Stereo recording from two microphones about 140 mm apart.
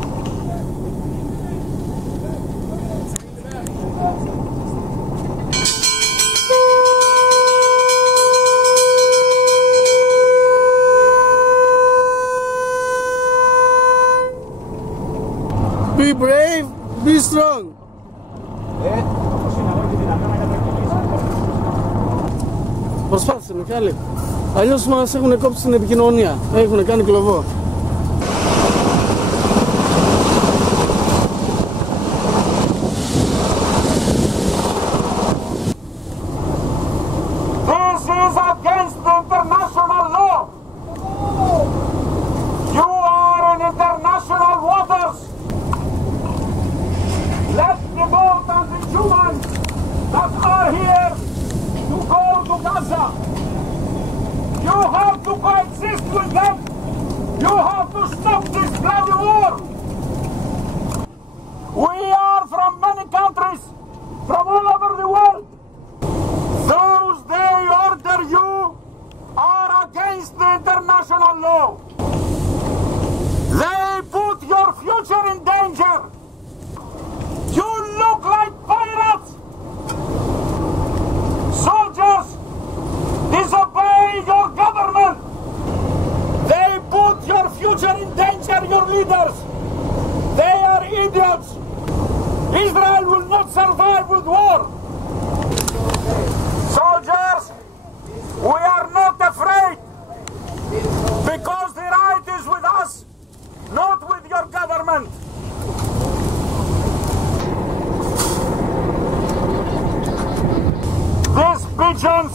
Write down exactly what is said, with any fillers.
Be brave, be strong. Προσπάθησε Μιχάλη. Αλλιώς μας έχουν κόψει την επικοινωνία. Έχουν κάνει κλωβό. This is against the international law. You are in international waters. Let the boat and the humans that are here to go to Gaza. You have to coexist with them. You have to stop this bloody war. We are from many countries, from all over the world. Those they order you are against the international law. They put your future in danger. You look like pirates! Soldiers, disobey your government! They put your future in danger, your leaders! They are idiots! Israel will not survive with war! Soldiers, we are not afraid! Because the right is with us, not with your government! These pigeons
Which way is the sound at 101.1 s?
Centre (ahead or behind).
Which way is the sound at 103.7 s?
30° right (ahead or behind).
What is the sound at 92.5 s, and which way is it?
A man's voice, 90° right.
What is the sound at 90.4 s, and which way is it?
Vehicle, 90° right.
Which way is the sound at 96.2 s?
20° right (ahead or behind).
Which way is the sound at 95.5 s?
5° left (ahead or behind).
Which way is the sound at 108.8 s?
40° right (ahead or behind).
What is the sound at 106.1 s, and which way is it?
Vehicle, 15° right (ahead or behind).